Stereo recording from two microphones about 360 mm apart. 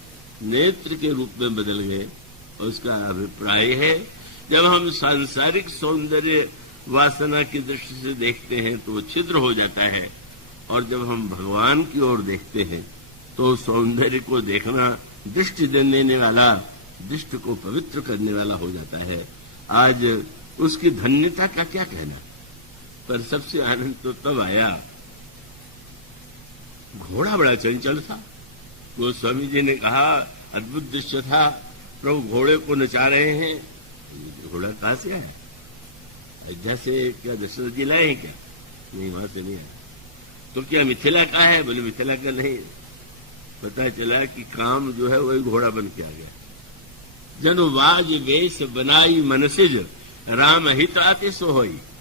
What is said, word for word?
नेत्र के रूप में बदल गए। उसका अभिप्राय है जब हम सांसारिक सौंदर्य वासना की दृष्टि से देखते हैं तो वो छिद्र हो जाता है, और जब हम भगवान की ओर देखते हैं तो सौंदर्य को देखना दृष्टि देने वाला, दृष्टि को पवित्र करने वाला हो जाता है। आज उसकी धन्यता का क्या कहना, पर सबसे आनंद तो तब आया, घोड़ा बड़ा चंचल था। गोस्वामी जी ने कहा अद्भुत दृश्य था, प्रभु घोड़े को नचा रहे हैं। घोड़ा कहां से आया? अयोध्या से क्या दशरथ जी लाए हैं क्या? नहीं, वहां से नहीं आया। तो क्या मिथिला का है? बोले मिथिला का नहीं। पता चला कि काम जो है वही घोड़ा बन के आ गया। जनु वाज वेश बनाई मनसिज, राम हित आते सो होई।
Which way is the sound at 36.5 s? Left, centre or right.
Right.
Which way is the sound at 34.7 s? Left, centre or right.
Right.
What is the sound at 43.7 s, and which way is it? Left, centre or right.
A man's voice, right.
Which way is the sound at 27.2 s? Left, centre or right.
Right.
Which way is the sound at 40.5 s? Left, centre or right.
Right.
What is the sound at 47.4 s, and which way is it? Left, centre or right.
A man's voice, right.